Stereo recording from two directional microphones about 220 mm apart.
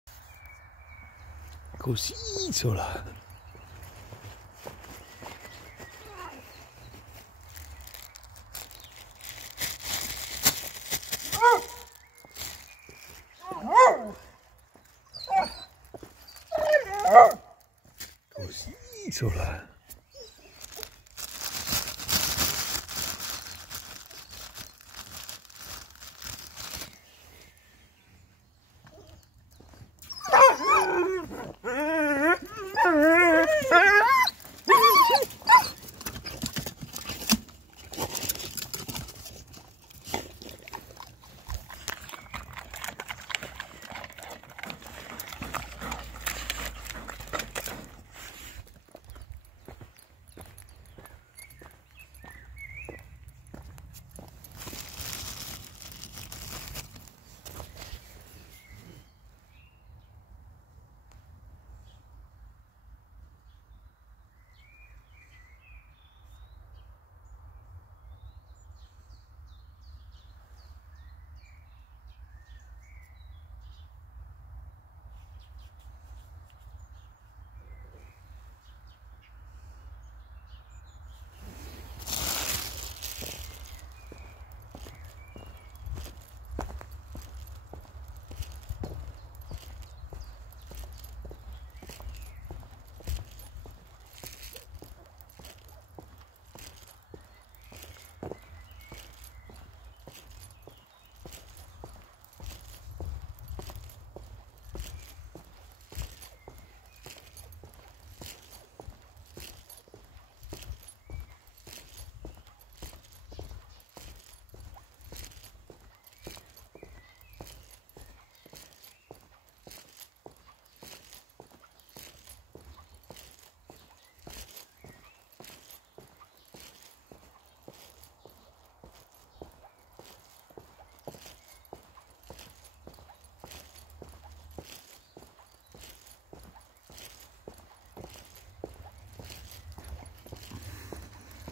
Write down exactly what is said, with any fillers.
Così isola. Così isola.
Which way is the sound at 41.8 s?
5° right (ahead or behind).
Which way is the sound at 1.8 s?
20° left (ahead or behind).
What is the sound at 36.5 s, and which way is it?
Horse, 15° right (ahead or behind).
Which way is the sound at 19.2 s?
Centre (ahead or behind).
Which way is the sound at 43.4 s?
Centre (ahead or behind).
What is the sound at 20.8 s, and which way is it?
Crumpling, 10° right (ahead or behind).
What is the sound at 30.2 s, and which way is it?
Dog, 15° left (ahead or behind).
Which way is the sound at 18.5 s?
10° left (ahead or behind).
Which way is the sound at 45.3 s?
Centre (ahead or behind).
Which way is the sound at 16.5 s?
Centre (ahead or behind).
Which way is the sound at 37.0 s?
35° right (ahead or behind).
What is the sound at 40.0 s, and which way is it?
Dog, 30° right (ahead or behind).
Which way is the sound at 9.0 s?
35° left (ahead or behind).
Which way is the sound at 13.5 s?
Centre (ahead or behind).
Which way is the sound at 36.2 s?
30° right (ahead or behind).